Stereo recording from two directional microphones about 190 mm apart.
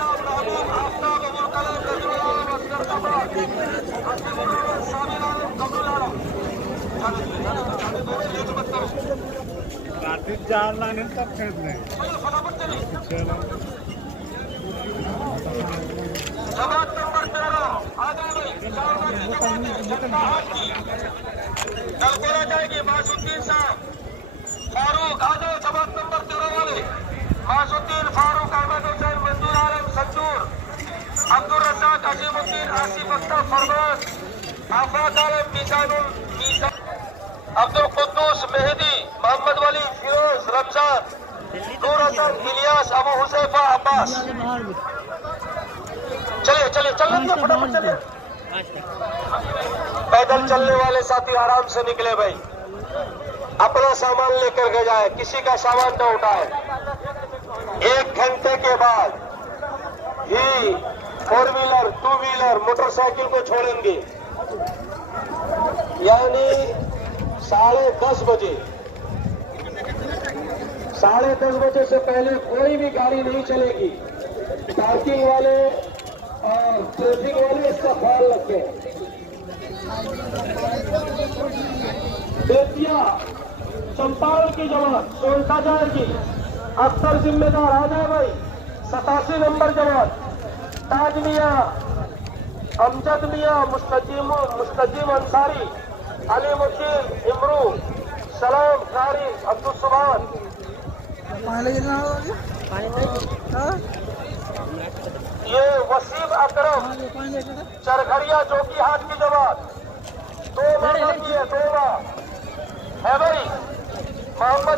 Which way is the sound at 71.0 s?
40° left (ahead or behind).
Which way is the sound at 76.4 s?
60° left (ahead or behind).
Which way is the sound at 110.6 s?
20° right (ahead or behind).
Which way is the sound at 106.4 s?
5° left (ahead or behind).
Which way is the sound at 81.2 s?
60° right (ahead or behind).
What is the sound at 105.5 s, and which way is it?
Speech, 20° right (ahead or behind).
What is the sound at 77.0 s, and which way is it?
A man's voice, 55° left (ahead or behind).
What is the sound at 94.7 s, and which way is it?
Speech, 5° left (ahead or behind).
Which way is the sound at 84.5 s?
40° left (ahead or behind).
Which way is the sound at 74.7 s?
60° left (ahead or behind).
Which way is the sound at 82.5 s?
45° left (ahead or behind).